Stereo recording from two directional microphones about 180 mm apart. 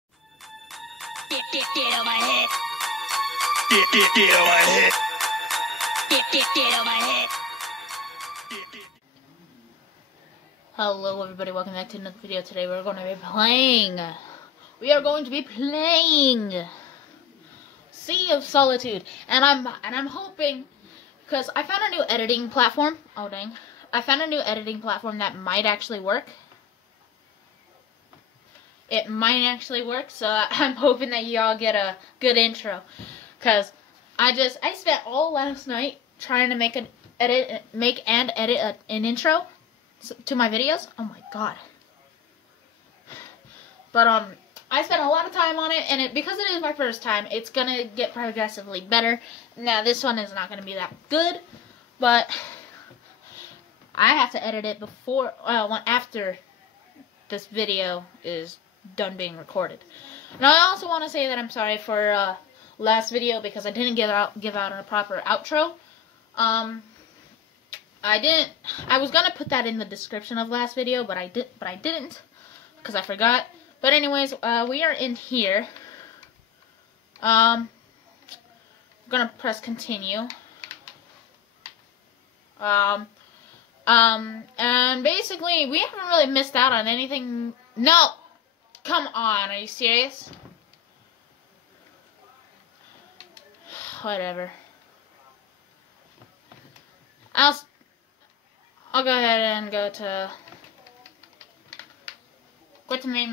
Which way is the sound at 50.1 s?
10° left (ahead or behind).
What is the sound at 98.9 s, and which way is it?
A woman's voice, 10° left (ahead or behind).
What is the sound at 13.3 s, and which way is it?
A woman's voice, 35° left (ahead or behind).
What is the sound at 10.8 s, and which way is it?
A woman's voice, 10° left (ahead or behind).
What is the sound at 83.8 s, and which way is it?
A woman's voice, 10° left (ahead or behind).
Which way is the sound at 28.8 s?
10° left (ahead or behind).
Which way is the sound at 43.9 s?
15° left (ahead or behind).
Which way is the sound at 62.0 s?
15° left (ahead or behind).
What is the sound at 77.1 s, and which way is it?
Speech, 15° left (ahead or behind).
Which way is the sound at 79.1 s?
10° left (ahead or behind).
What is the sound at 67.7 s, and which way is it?
A woman's voice, 15° left (ahead or behind).